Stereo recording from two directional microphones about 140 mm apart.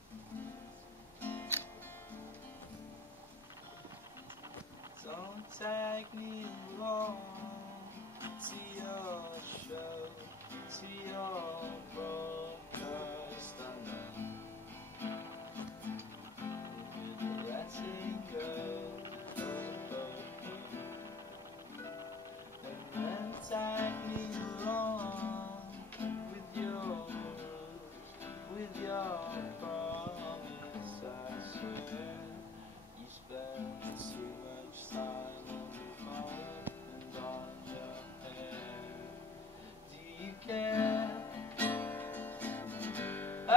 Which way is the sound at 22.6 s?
20° left (ahead or behind).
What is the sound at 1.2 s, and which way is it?
Music, 10° left (ahead or behind).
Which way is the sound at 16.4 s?
20° left (ahead or behind).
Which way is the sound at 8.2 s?
15° right (ahead or behind).